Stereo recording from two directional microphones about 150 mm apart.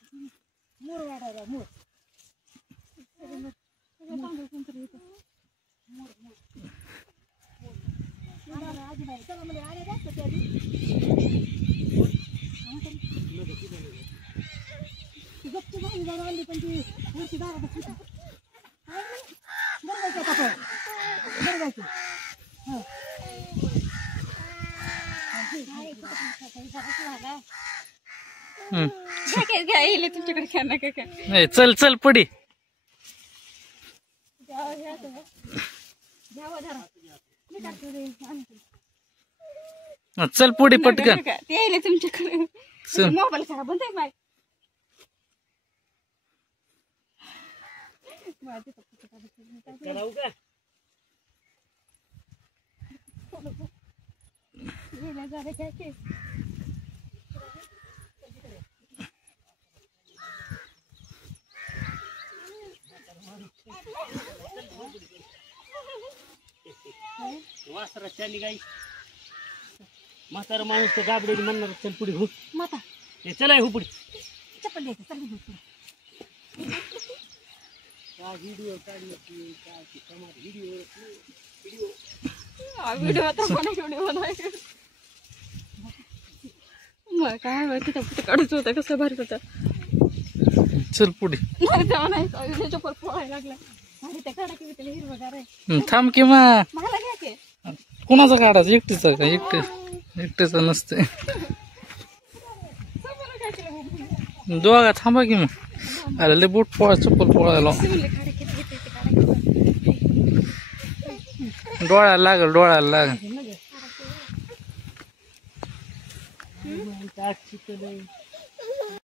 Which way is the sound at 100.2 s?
20° right (ahead or behind).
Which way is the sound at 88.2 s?
5° left (ahead or behind).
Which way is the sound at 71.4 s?
25° right (ahead or behind).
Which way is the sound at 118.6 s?
70° right (ahead or behind).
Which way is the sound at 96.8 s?
20° right (ahead or behind).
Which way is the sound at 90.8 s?
20° right (ahead or behind).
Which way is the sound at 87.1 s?
25° right (ahead or behind).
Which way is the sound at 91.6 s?
30° right (ahead or behind).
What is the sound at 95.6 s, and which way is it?
Speech, 25° right (ahead or behind).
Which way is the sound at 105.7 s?
20° right (ahead or behind).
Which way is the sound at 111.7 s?
20° right (ahead or behind).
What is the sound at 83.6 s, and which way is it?
Speech, 5° right (ahead or behind).